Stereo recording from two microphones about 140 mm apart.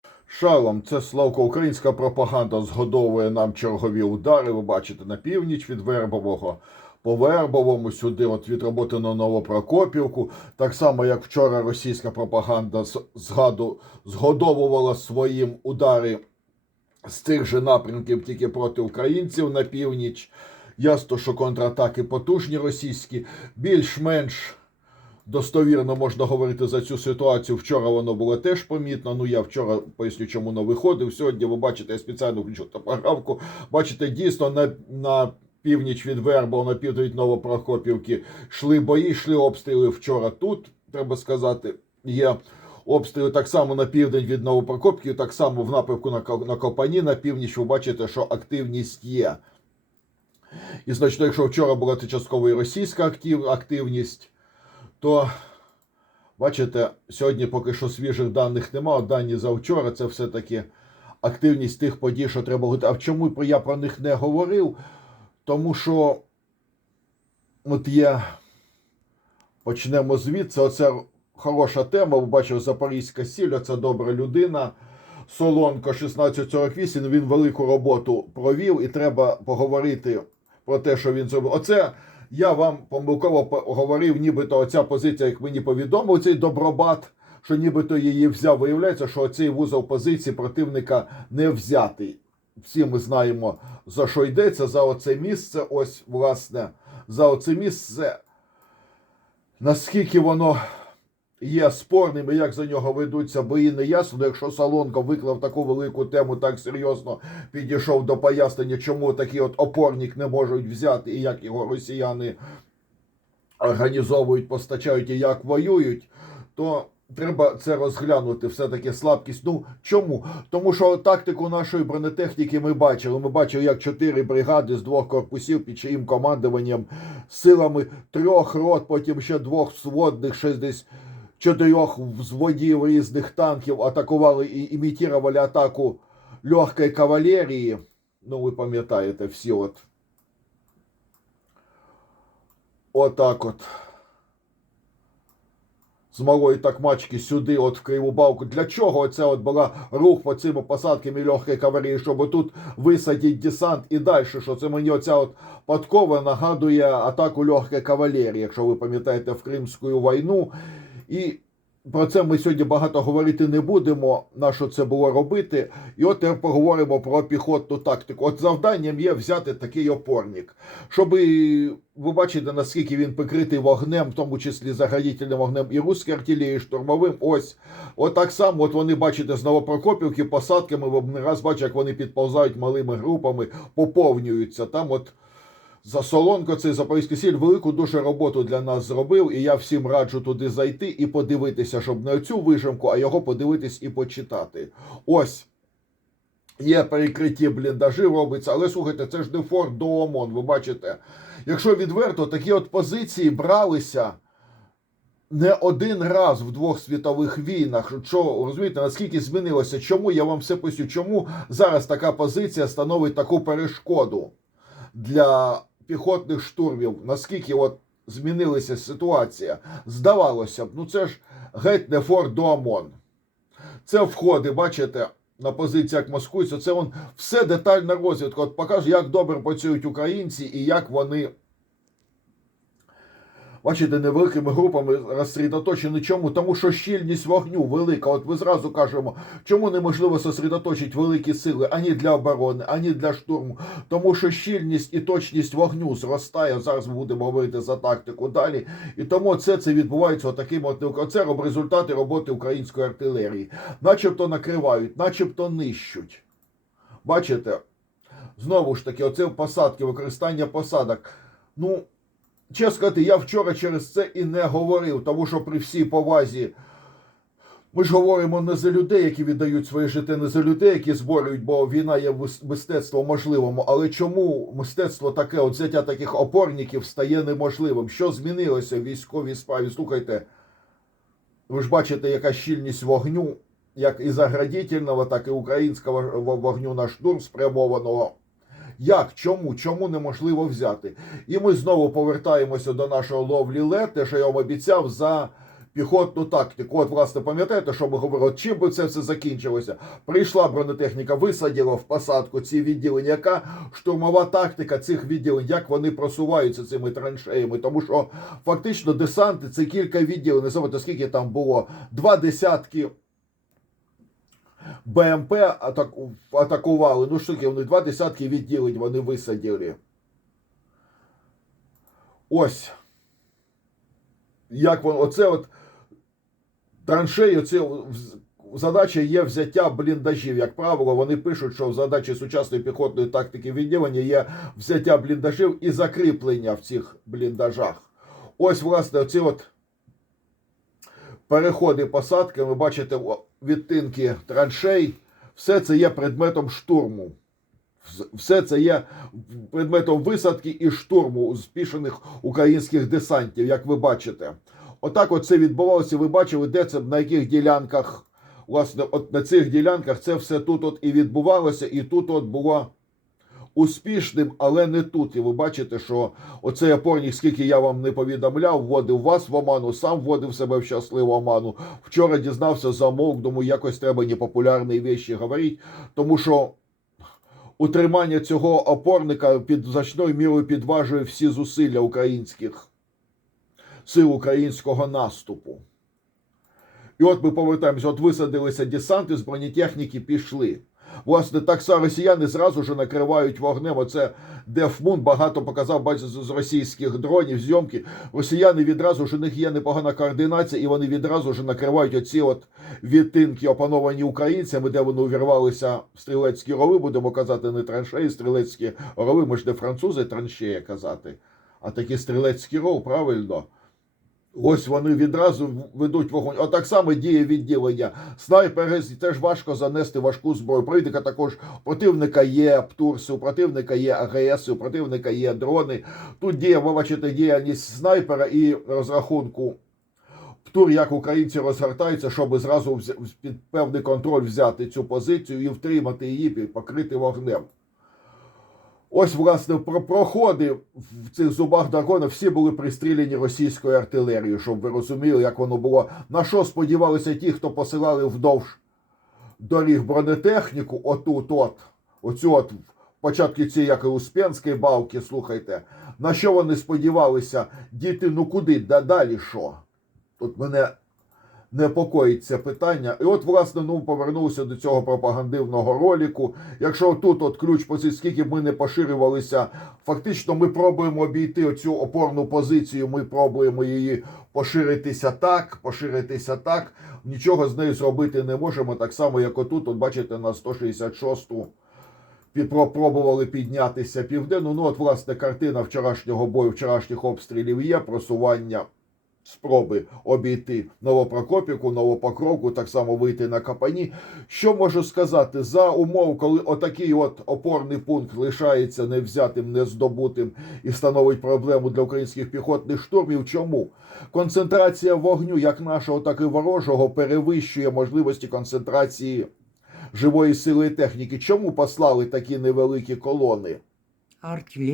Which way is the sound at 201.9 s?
30° left (ahead or behind).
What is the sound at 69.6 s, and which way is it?
Speech, 45° left (ahead or behind).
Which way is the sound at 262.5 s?
35° left (ahead or behind).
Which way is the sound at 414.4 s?
40° left (ahead or behind).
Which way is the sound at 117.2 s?
35° left (ahead or behind).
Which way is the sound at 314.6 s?
40° left (ahead or behind).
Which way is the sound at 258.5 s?
40° left (ahead or behind).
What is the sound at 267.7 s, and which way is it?
A man's voice, 40° left (ahead or behind).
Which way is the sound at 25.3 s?
40° left (ahead or behind).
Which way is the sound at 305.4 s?
35° left (ahead or behind).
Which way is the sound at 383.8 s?
40° left (ahead or behind).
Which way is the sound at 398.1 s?
40° left (ahead or behind).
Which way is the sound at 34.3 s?
40° left (ahead or behind).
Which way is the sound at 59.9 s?
45° left (ahead or behind).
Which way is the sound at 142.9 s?
40° left (ahead or behind).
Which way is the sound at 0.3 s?
45° left (ahead or behind).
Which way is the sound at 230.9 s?
40° left (ahead or behind).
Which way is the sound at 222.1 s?
35° left (ahead or behind).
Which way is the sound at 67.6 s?
40° left (ahead or behind).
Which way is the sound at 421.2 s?
35° left (ahead or behind).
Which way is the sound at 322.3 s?
45° left (ahead or behind).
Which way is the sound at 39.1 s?
35° left (ahead or behind).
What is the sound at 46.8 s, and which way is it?
Speech, 25° left (ahead or behind).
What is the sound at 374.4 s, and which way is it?
A man's voice, 40° left (ahead or behind).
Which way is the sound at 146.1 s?
40° left (ahead or behind).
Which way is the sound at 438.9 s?
35° left (ahead or behind).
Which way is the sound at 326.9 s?
45° left (ahead or behind).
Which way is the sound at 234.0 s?
40° left (ahead or behind).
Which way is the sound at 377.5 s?
45° left (ahead or behind).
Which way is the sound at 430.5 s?
35° left (ahead or behind).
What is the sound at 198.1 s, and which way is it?
Speech, 35° left (ahead or behind).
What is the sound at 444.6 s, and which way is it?
Speech, 35° left (ahead or behind).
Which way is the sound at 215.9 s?
35° left (ahead or behind).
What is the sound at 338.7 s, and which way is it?
Speech, 45° left (ahead or behind).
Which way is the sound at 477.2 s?
35° left (ahead or behind).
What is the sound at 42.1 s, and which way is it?
Speech, 35° left (ahead or behind).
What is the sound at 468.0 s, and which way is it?
Speech, 35° left (ahead or behind).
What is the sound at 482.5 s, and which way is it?
Speech, 40° left (ahead or behind).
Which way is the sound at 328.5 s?
45° left (ahead or behind).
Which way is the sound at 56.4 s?
40° left (ahead or behind).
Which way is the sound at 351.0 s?
35° left (ahead or behind).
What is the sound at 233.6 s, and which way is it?
Speech, 40° left (ahead or behind).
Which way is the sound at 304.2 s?
35° left (ahead or behind).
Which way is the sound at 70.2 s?
45° left (ahead or behind).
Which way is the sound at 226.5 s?
40° left (ahead or behind).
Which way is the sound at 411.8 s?
40° left (ahead or behind).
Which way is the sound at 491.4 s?
50° left (ahead or behind).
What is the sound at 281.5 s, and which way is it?
Speech, 40° left (ahead or behind).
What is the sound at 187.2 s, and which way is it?
Speech, 40° left (ahead or behind).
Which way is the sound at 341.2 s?
40° left (ahead or behind).